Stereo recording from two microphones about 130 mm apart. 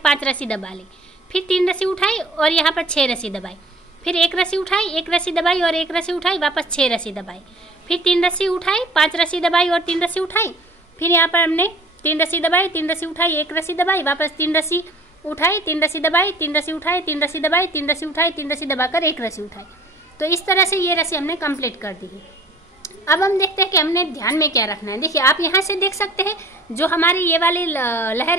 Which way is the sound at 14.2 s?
20° left (ahead or behind).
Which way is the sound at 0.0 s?
10° left (ahead or behind).